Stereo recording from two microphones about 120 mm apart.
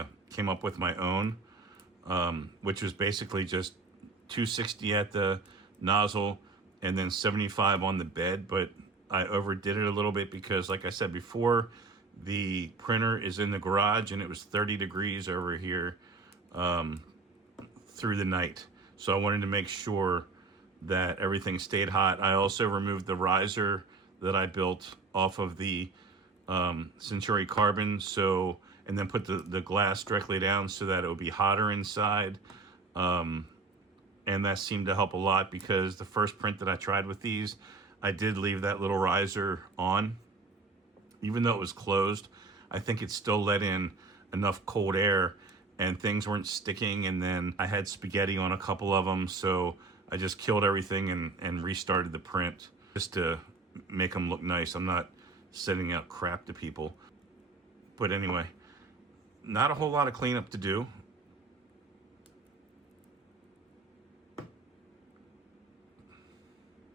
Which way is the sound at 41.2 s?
30° right (ahead or behind).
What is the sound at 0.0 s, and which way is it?
Speech, 30° right (ahead or behind).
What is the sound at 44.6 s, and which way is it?
Speech, 30° right (ahead or behind).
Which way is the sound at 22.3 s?
35° right (ahead or behind).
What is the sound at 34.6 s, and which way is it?
Speech, 40° right (ahead or behind).